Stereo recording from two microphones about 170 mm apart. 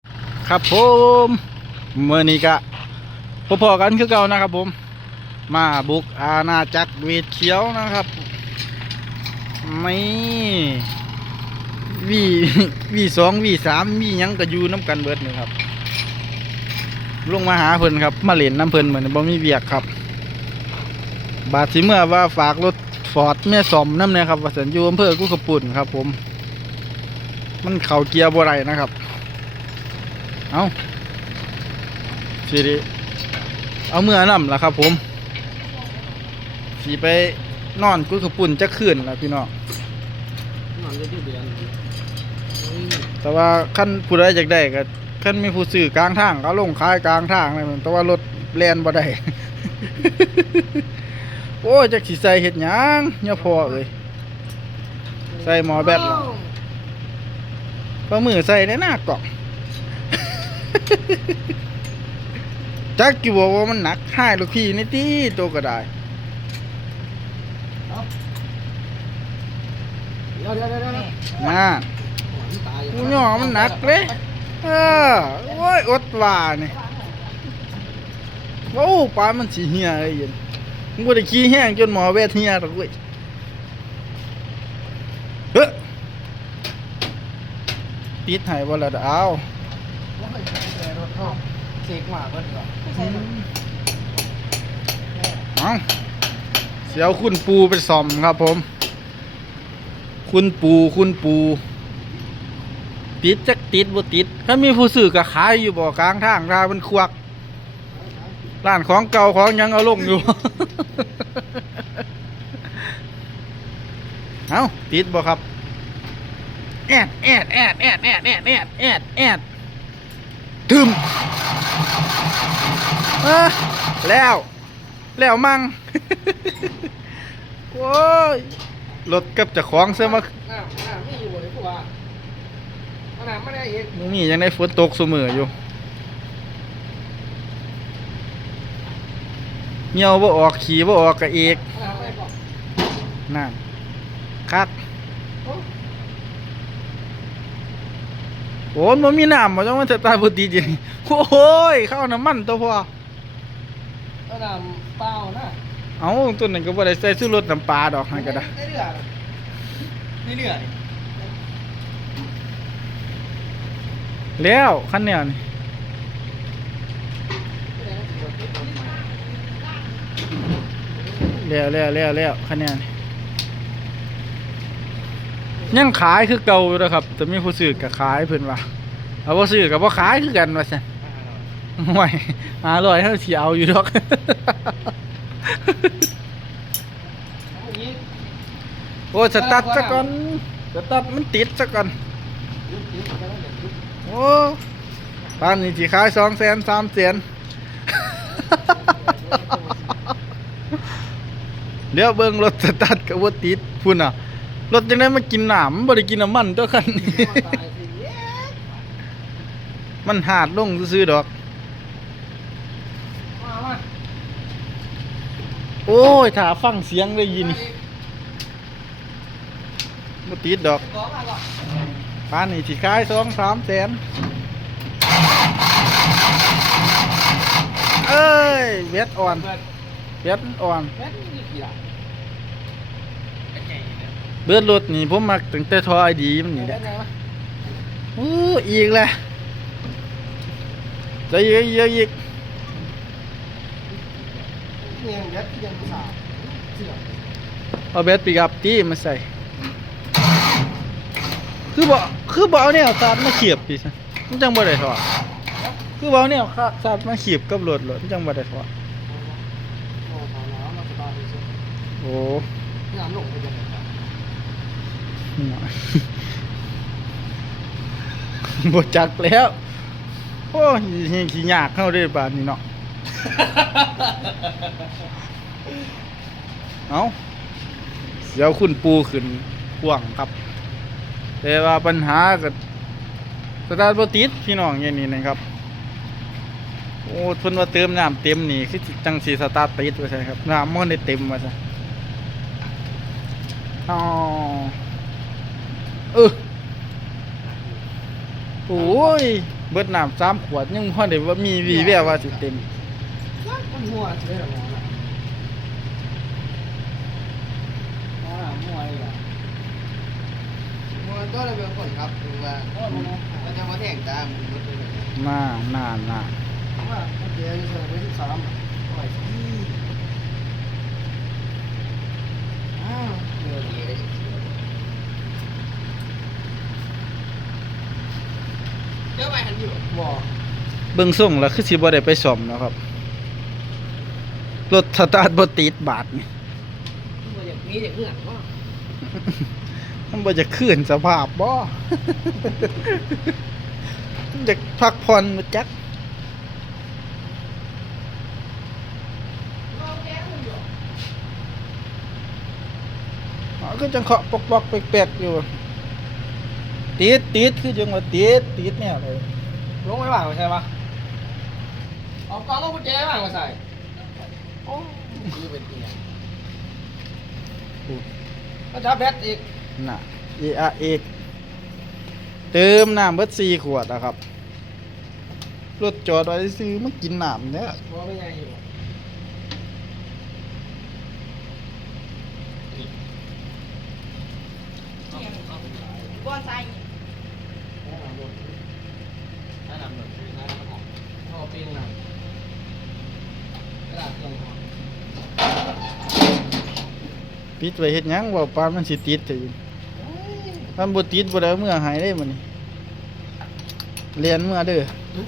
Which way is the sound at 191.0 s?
20° right (ahead or behind).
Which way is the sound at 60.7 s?
25° right (ahead or behind).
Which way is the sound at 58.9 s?
5° right (ahead or behind).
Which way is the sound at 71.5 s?
25° right (ahead or behind).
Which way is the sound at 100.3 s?
40° right (ahead or behind).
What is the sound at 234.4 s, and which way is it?
Speech, 25° right (ahead or behind).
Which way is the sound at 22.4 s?
Centre (ahead or behind).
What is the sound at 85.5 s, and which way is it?
Speech, 20° right (ahead or behind).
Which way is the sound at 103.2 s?
30° right (ahead or behind).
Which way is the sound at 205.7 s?
30° right (ahead or behind).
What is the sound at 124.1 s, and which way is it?
Speech, 15° right (ahead or behind).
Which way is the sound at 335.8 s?
15° right (ahead or behind).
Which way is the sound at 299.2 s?
15° right (ahead or behind).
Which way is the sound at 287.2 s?
10° right (ahead or behind).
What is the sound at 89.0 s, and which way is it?
Speech, 20° right (ahead or behind).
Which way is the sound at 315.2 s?
10° right (ahead or behind).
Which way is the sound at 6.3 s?
5° right (ahead or behind).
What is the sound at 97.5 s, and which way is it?
Speech, 20° right (ahead or behind).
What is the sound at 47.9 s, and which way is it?
Speech, 20° right (ahead or behind).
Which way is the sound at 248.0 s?
20° right (ahead or behind).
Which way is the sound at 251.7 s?
20° right (ahead or behind).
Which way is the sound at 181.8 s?
25° right (ahead or behind).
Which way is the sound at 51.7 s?
25° right (ahead or behind).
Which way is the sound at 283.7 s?
25° right (ahead or behind).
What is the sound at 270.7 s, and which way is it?
Speech, 10° right (ahead or behind).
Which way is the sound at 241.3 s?
25° right (ahead or behind).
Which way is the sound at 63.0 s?
20° right (ahead or behind).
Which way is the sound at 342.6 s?
15° right (ahead or behind).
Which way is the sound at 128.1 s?
20° right (ahead or behind).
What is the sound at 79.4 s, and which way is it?
Speech, 30° right (ahead or behind).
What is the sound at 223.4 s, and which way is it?
Speech, 20° right (ahead or behind).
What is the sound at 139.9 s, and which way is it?
Speech, 20° right (ahead or behind).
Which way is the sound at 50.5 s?
10° right (ahead or behind).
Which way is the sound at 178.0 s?
10° right (ahead or behind).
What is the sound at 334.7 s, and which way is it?
A man's voice, 20° right (ahead or behind).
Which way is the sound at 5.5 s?
15° right (ahead or behind).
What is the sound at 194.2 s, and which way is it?
Speech, 25° right (ahead or behind).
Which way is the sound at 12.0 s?
10° right (ahead or behind).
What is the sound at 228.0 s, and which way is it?
Speech, 20° right (ahead or behind).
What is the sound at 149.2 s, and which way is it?
Speech, 20° right (ahead or behind).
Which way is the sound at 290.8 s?
15° right (ahead or behind).